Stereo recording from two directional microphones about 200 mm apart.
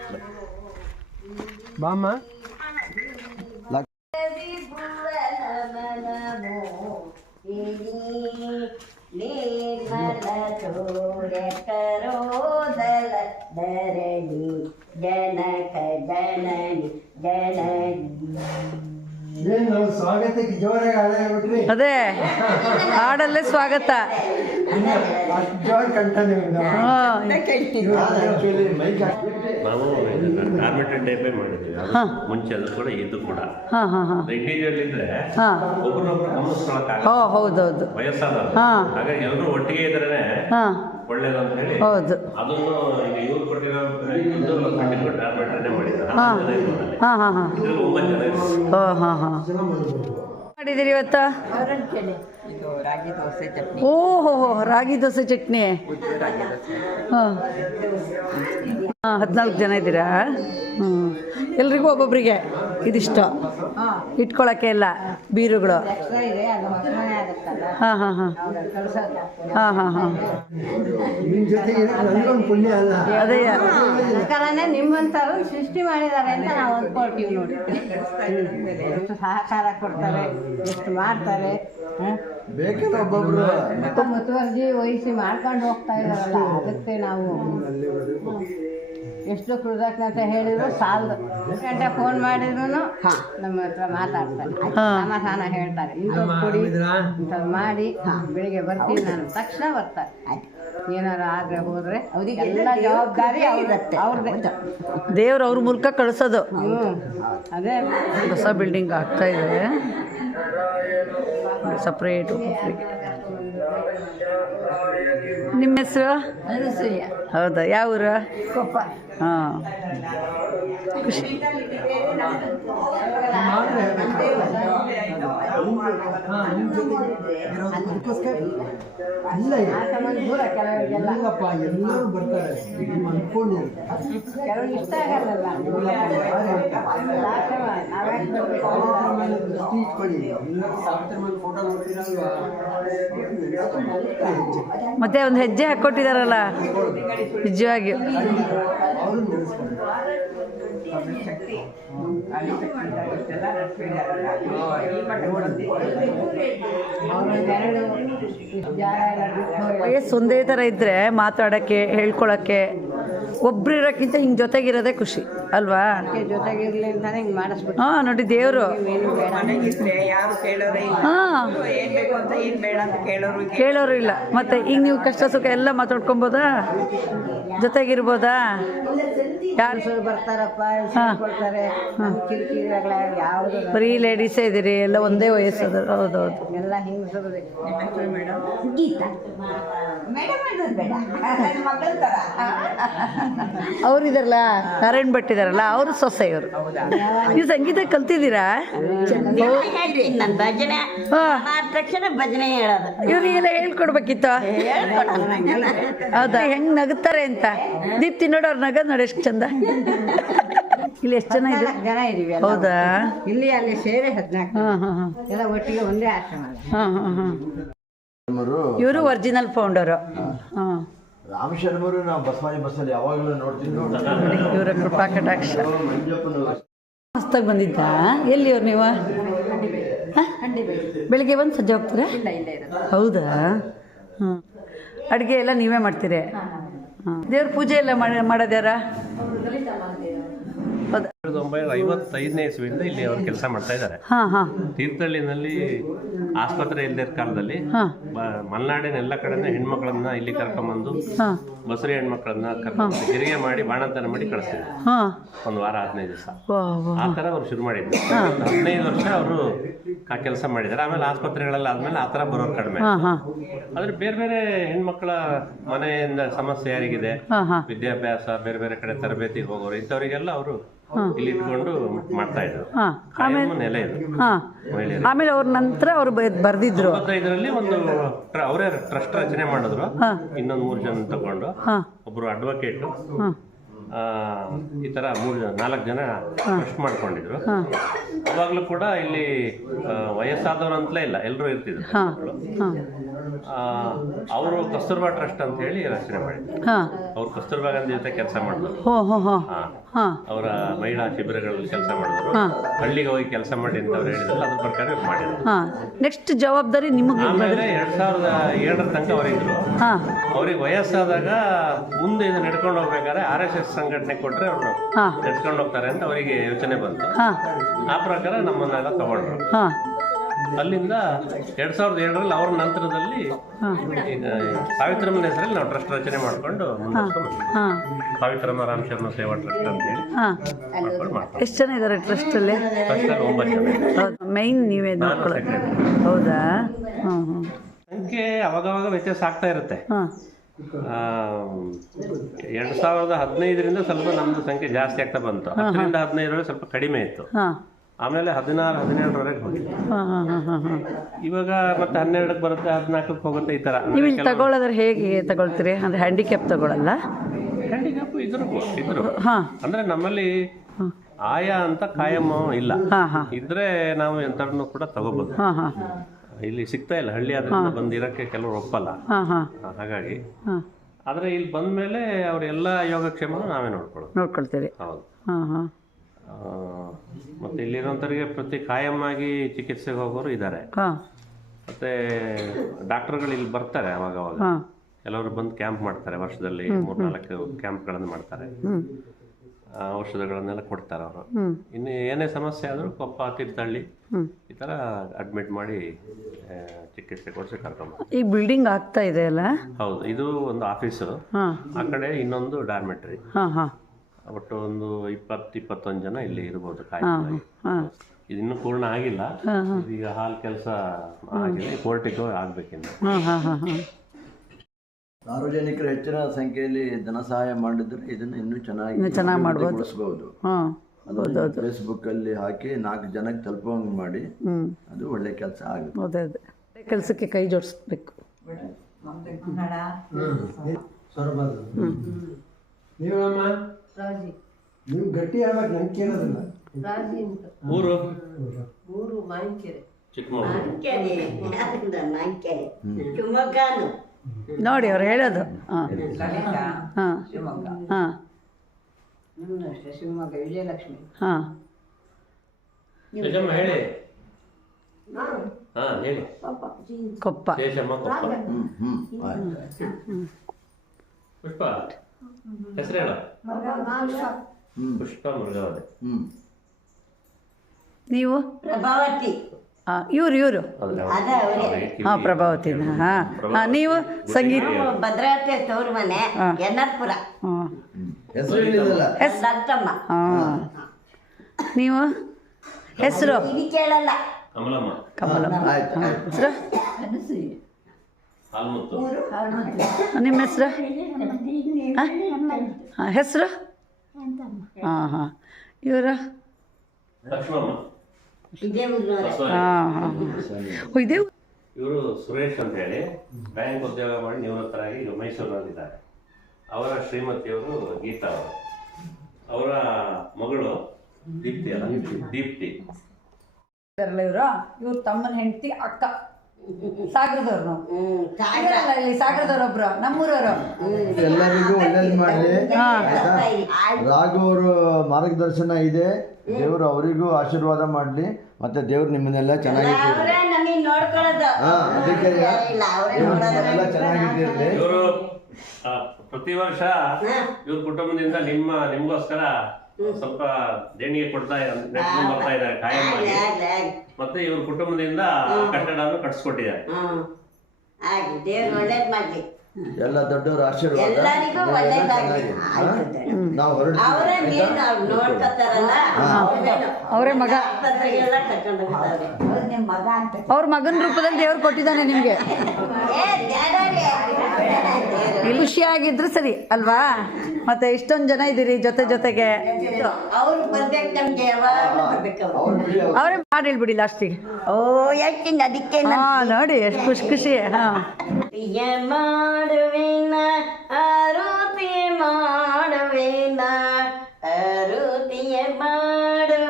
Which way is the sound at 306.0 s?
Centre (ahead or behind).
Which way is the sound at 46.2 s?
15° left (ahead or behind).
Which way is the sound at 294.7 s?
5° right (ahead or behind).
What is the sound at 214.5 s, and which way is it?
A woman's voice, 5° left (ahead or behind).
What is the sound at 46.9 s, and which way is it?
A woman's voice, 10° left (ahead or behind).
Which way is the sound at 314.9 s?
5° left (ahead or behind).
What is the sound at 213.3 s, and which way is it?
A woman's voice, 55° right (ahead or behind).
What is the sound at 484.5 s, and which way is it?
Speech, 35° left (ahead or behind).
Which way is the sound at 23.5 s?
Centre (ahead or behind).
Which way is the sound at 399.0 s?
5° left (ahead or behind).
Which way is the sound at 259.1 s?
Centre (ahead or behind).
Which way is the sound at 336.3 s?
10° left (ahead or behind).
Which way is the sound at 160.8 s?
5° left (ahead or behind).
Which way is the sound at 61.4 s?
20° left (ahead or behind).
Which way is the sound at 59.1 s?
10° left (ahead or behind).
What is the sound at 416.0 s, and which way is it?
Speech, 10° left (ahead or behind).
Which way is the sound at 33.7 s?
10° left (ahead or behind).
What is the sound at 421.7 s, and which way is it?
Speech, 5° right (ahead or behind).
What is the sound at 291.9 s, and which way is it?
Speech, 5° left (ahead or behind).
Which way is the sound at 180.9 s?
5° left (ahead or behind).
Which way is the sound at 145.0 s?
5° left (ahead or behind).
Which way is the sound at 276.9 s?
Centre (ahead or behind).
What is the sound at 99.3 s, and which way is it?
A woman's voice, 5° right (ahead or behind).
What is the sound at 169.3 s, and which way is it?
Speech, 65° right (ahead or behind).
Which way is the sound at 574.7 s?
10° right (ahead or behind).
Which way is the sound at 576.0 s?
10° left (ahead or behind).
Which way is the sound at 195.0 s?
Centre (ahead or behind).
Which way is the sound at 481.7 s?
Centre (ahead or behind).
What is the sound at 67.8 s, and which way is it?
A woman's voice, 10° left (ahead or behind).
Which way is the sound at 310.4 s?
Centre (ahead or behind).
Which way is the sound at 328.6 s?
Centre (ahead or behind).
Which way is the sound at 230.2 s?
30° left (ahead or behind).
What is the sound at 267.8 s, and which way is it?
A man's voice, 5° right (ahead or behind).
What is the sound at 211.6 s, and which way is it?
A woman's voice, 10° right (ahead or behind).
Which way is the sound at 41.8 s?
15° left (ahead or behind).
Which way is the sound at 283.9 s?
5° right (ahead or behind).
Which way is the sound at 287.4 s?
5° left (ahead or behind).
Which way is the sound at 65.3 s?
25° left (ahead or behind).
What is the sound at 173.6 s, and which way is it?
A man's voice, 5° left (ahead or behind).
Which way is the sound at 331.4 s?
10° left (ahead or behind).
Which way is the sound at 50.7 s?
5° left (ahead or behind).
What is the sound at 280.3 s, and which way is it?
A man's voice, 5° right (ahead or behind).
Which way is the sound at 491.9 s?
Centre (ahead or behind).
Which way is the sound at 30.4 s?
45° right (ahead or behind).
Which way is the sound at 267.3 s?
5° left (ahead or behind).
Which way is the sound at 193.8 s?
20° left (ahead or behind).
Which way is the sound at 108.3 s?
Centre (ahead or behind).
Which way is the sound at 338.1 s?
Centre (ahead or behind).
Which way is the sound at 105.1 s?
5° left (ahead or behind).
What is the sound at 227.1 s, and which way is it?
Speech, 20° left (ahead or behind).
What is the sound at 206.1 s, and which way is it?
A woman's voice, 5° left (ahead or behind).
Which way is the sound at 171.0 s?
5° right (ahead or behind).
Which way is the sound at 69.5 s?
10° left (ahead or behind).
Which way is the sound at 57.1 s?
25° left (ahead or behind).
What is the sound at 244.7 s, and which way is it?
A man's voice, 5° right (ahead or behind).